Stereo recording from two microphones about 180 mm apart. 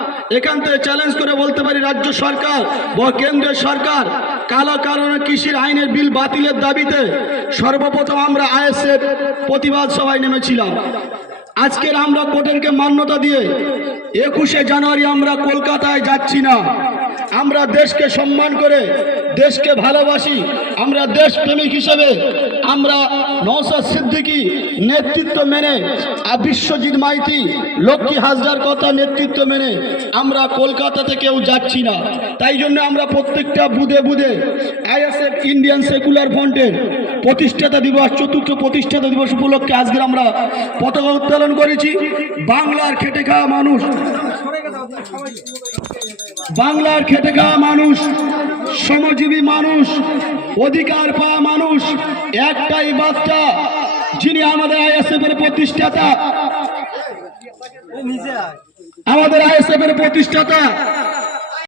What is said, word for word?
এখান থেকে চ্যালেঞ্জ করে বলতে পারি রাজ্য সরকার বা কেন্দ্রের সরকার কালো কারণে কৃষির আইনের বিল বাতিলের দাবিতে সর্বপ্রথম আমরা আইএসএফ প্রতিবাদ সভায় নেমেছিলাম। আজকের আমরা কোর্টেরকে মান্যতা দিয়ে একুশে জানুয়ারি আমরা কলকাতায় যাচ্ছি না। আমরা দেশকে সম্মান করে দেশকে ভালোবাসি, আমরা দেশপ্রেমিক হিসেবে আমরা নওশাদ সিদ্দিকী নেতৃত্ব মেনে বিশ্বজিৎ মাইতি লক্ষ্মী হাজরার কথা নেতৃত্ব মেনে আমরা কলকাতাতে কেউ যাচ্ছি না। তাই জন্য আমরা প্রত্যেকটা বুধে বুধে আইএসএফ ইন্ডিয়ান সেকুলার ফ্রন্টের প্রতিষ্ঠাতা দিবস চতুর্থ প্রতিষ্ঠাতা দিবস উপলক্ষে আজকে আমরা পতাকা উত্তোলন করেছি। বাংলার খেটে খাওয়া মানুষ বাংলার খেটে খাওয়া মানুষ শ্রমজীবী মানুষ অধিকার পাওয়া মানুষ একটাই বার্তা, যিনি আমাদের আইএসএফ এর প্রতিষ্ঠাতা আমাদের আইএসএফ এর প্রতিষ্ঠাতা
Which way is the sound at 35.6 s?
65° right (ahead or behind).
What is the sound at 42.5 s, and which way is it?
A man's voice, 55° right (ahead or behind).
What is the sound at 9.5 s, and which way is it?
A man's voice, 40° right (ahead or behind).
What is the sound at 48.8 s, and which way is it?
A man's voice, 65° right (ahead or behind).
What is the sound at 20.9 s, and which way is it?
A man's voice, 45° right (ahead or behind).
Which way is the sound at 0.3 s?
40° right (ahead or behind).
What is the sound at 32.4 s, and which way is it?
A man's voice, 55° right (ahead or behind).